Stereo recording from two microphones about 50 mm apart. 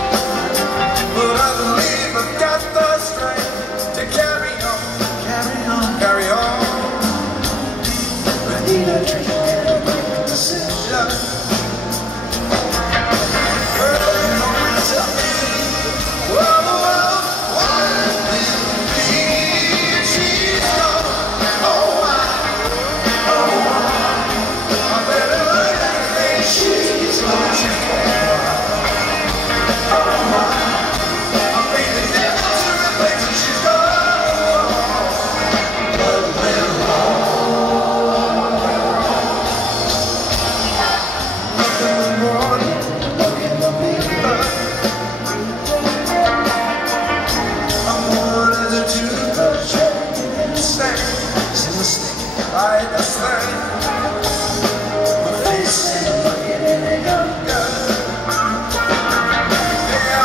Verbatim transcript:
But I believe I've got the strength to carry on, carry on, carry on. I need a dream and a quick decision. Early in the winter, whoa, whoa, what will be? She's gone. Oh, I, oh, I, I better learn that thing. She's gone. She's gone. Oh, I. I understand.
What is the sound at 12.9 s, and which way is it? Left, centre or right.
Music, centre.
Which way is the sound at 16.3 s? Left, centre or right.
Centre.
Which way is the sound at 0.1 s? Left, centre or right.
Centre.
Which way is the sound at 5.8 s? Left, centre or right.
Centre.